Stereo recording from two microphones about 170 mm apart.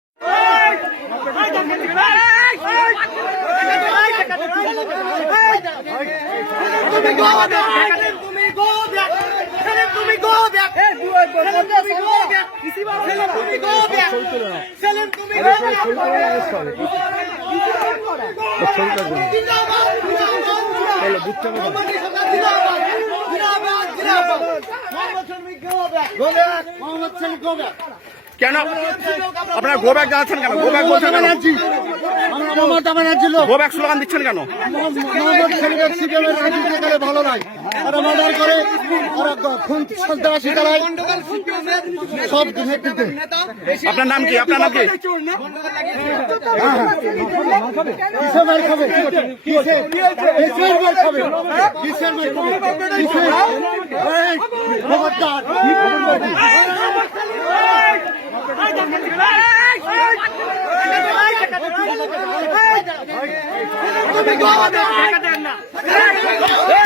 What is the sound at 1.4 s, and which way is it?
Chatter, 40° right (ahead or behind).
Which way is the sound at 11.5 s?
55° right (ahead or behind).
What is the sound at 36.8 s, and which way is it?
A man's voice, 20° right (ahead or behind).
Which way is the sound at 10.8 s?
70° right (ahead or behind).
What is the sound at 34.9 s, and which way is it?
Speech, 85° right.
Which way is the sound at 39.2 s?
20° right (ahead or behind).